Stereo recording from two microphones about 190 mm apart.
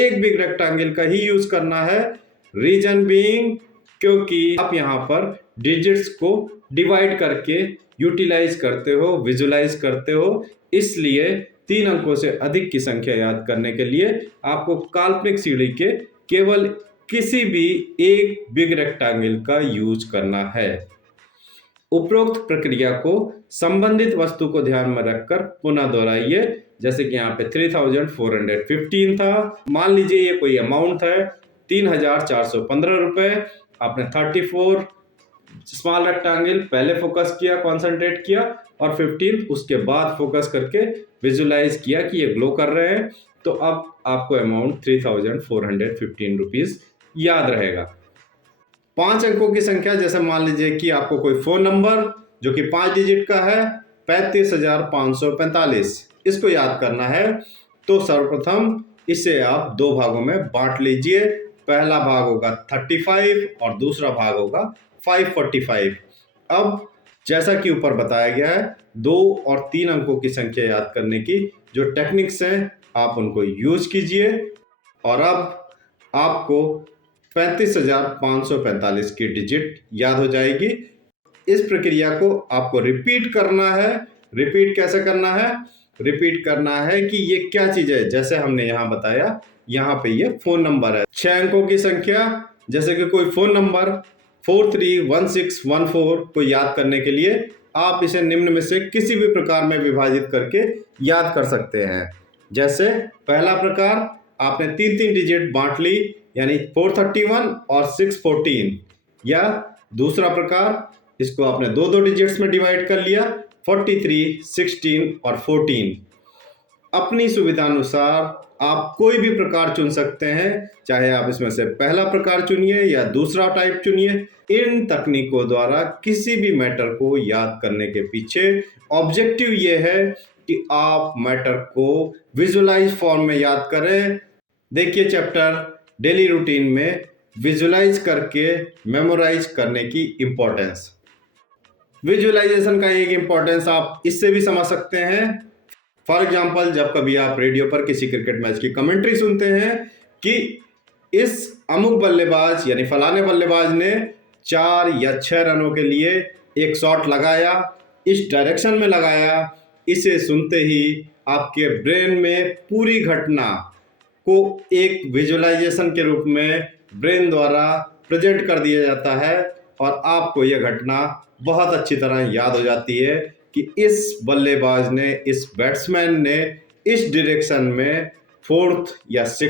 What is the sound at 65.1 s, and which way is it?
Speech, 40° right (ahead or behind).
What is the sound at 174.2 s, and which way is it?
Speech, 40° right (ahead or behind).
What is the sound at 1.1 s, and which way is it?
Speech, 40° right (ahead or behind).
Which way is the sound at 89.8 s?
40° right (ahead or behind).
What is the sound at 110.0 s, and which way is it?
Speech, 40° right (ahead or behind).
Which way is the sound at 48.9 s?
45° right (ahead or behind).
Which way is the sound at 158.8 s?
45° right (ahead or behind).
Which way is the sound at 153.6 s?
40° right (ahead or behind).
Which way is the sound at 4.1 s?
40° right (ahead or behind).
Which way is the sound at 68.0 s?
40° right (ahead or behind).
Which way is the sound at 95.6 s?
35° right (ahead or behind).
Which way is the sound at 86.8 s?
40° right (ahead or behind).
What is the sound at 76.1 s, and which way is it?
Speech, 40° right (ahead or behind).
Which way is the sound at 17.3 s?
40° right (ahead or behind).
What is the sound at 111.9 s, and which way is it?
Speech, 40° right (ahead or behind).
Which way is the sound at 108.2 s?
40° right (ahead or behind).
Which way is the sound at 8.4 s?
40° right (ahead or behind).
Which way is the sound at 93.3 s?
40° right (ahead or behind).